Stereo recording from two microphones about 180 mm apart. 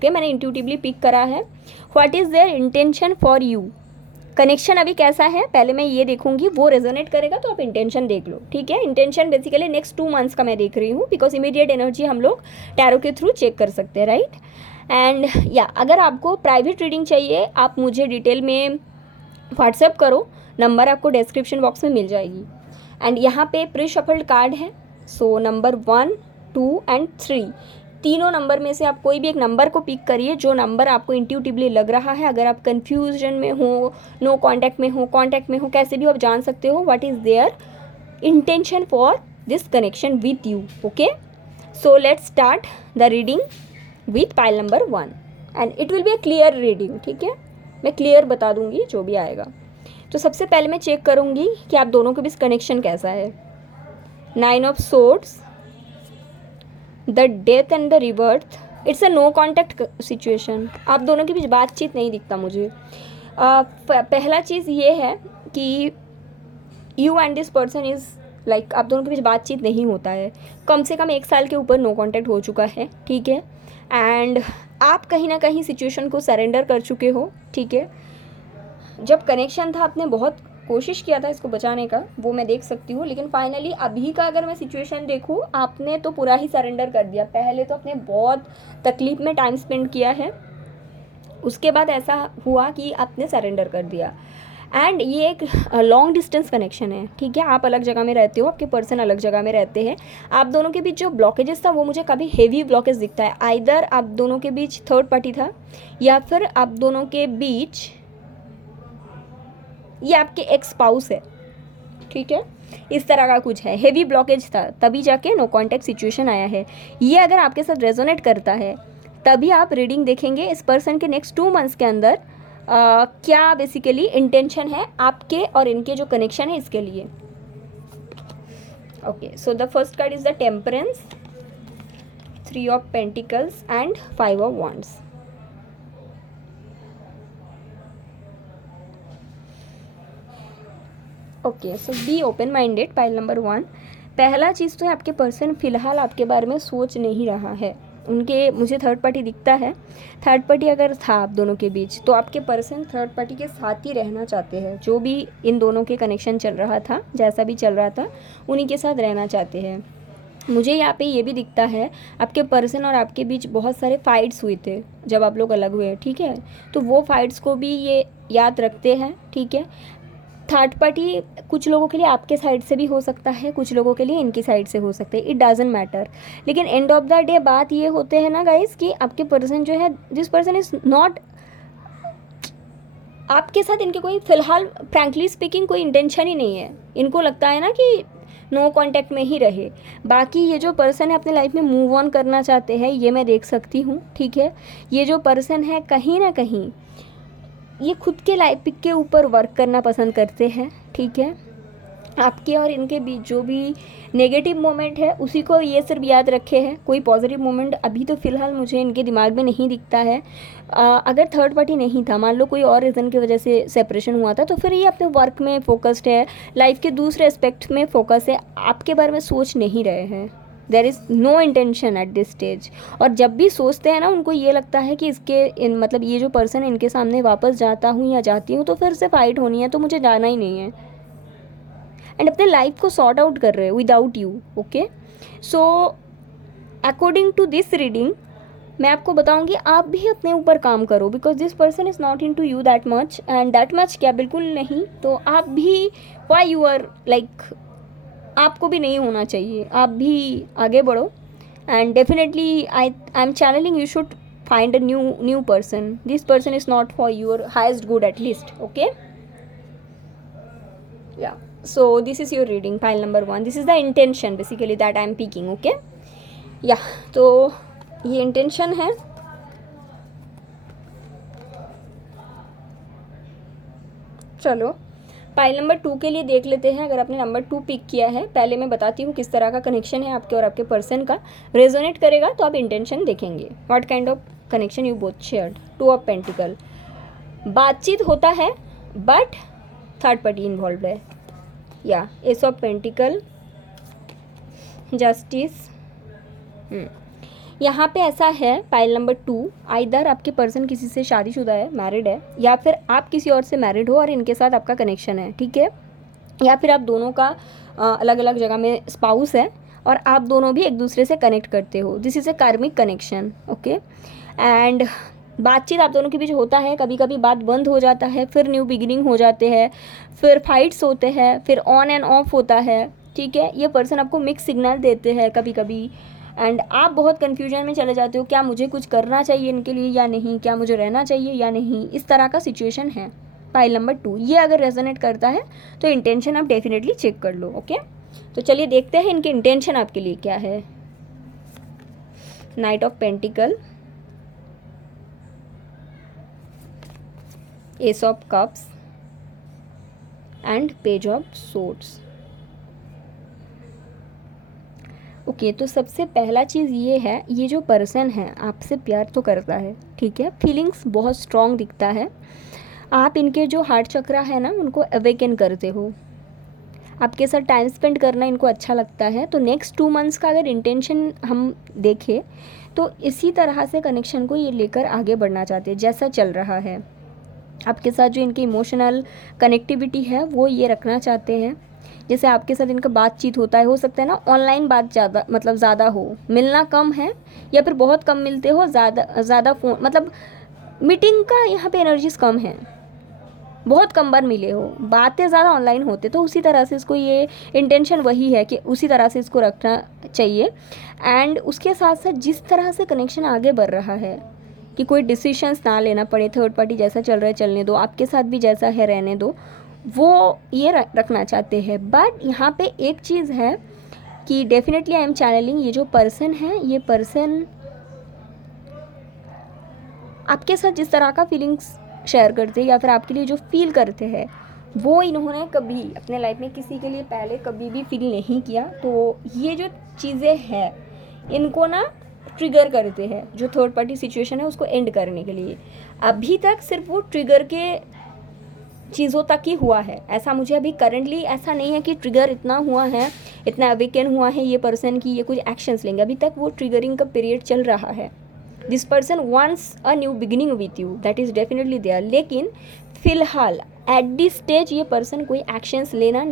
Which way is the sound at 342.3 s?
45° right (ahead or behind).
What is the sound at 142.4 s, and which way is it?
A woman's voice, 45° right (ahead or behind).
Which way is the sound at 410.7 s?
60° right (ahead or behind).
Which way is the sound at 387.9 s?
65° right (ahead or behind).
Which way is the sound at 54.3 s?
35° right (ahead or behind).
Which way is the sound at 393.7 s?
65° right (ahead or behind).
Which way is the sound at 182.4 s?
55° right (ahead or behind).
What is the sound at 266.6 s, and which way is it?
A woman's voice, 25° right (ahead or behind).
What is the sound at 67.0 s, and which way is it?
A woman's voice, 40° right (ahead or behind).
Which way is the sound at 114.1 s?
50° right (ahead or behind).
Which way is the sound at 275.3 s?
35° right (ahead or behind).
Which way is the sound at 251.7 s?
45° right (ahead or behind).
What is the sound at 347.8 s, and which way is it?
A woman's voice, 45° right (ahead or behind).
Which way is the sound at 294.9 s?
40° right (ahead or behind).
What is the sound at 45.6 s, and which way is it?
A woman's voice, 20° right (ahead or behind).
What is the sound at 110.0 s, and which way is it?
A woman's voice, 45° right (ahead or behind).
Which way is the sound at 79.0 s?
30° right (ahead or behind).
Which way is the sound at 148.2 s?
45° right (ahead or behind).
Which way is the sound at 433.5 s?
35° right (ahead or behind).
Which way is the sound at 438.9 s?
40° right (ahead or behind).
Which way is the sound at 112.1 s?
30° right (ahead or behind).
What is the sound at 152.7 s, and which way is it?
A woman's voice, 30° right (ahead or behind).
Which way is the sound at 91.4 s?
35° right (ahead or behind).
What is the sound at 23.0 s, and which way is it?
A woman's voice, 30° right (ahead or behind).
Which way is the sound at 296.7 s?
45° right (ahead or behind).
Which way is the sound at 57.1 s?
35° right (ahead or behind).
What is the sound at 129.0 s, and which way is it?
A woman's voice, 40° right (ahead or behind).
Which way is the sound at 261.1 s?
30° right (ahead or behind).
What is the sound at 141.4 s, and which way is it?
Speech, 25° right (ahead or behind).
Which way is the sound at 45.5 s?
20° right (ahead or behind).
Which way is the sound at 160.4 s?
45° right (ahead or behind).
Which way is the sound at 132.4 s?
40° right (ahead or behind).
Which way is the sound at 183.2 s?
45° right (ahead or behind).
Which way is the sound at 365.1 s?
55° right (ahead or behind).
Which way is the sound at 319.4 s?
50° right (ahead or behind).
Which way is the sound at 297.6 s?
25° right (ahead or behind).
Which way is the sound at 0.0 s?
35° right (ahead or behind).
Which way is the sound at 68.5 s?
20° right (ahead or behind).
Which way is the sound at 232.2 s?
55° right (ahead or behind).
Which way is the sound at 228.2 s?
55° right (ahead or behind).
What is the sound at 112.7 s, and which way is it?
A woman's voice, 45° right (ahead or behind).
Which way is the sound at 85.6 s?
25° right (ahead or behind).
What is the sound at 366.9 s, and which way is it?
A woman's voice, 50° right (ahead or behind).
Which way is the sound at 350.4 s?
45° right (ahead or behind).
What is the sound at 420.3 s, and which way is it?
A woman's voice, 60° right (ahead or behind).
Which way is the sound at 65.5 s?
45° right (ahead or behind).